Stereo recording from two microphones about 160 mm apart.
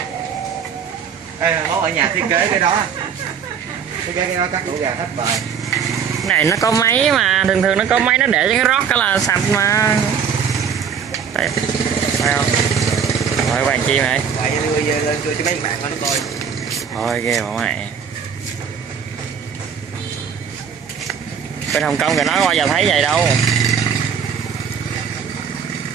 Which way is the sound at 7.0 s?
Centre (ahead or behind).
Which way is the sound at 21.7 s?
Centre (ahead or behind).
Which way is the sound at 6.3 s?
20° left (ahead or behind).